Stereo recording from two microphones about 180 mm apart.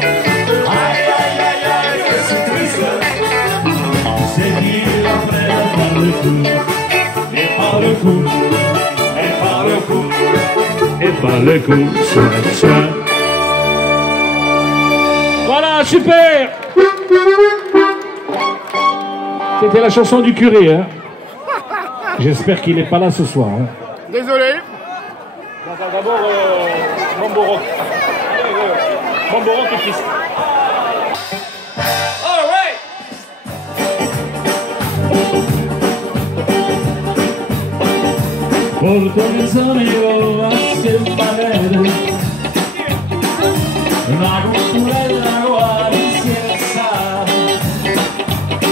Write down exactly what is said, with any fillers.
Voilà, super. C'était la chanson du curé, hein. J'espère qu'il n'est pas là ce soir. Hein. Désolé. D'abord, euh, Mambo Rock. Mambo Rock et Christ. All right. Porto mis amigos que pared, la cultura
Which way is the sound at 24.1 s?
10° right (ahead or behind).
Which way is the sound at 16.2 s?
5° right (ahead or behind).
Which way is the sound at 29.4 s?
40° right (ahead or behind).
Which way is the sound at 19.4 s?
5° left (ahead or behind).